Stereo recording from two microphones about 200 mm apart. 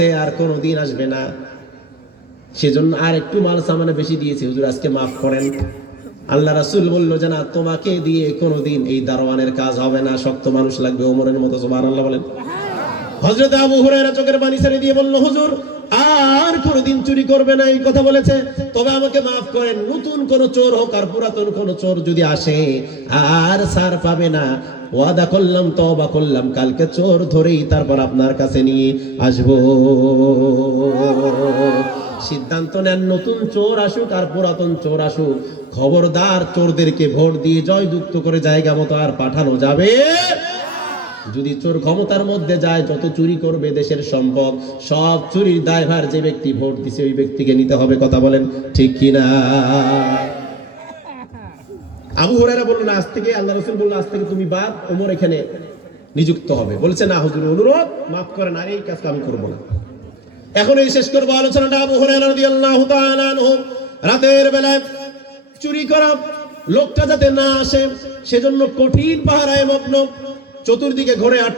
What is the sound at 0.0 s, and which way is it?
A man's voice, 55° left (ahead or behind).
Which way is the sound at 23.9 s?
55° left (ahead or behind).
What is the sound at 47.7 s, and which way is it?
A man's voice, 55° left (ahead or behind).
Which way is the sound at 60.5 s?
55° left (ahead or behind).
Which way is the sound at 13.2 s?
55° left (ahead or behind).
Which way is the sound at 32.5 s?
55° left (ahead or behind).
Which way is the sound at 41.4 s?
55° left (ahead or behind).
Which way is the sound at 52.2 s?
55° left (ahead or behind).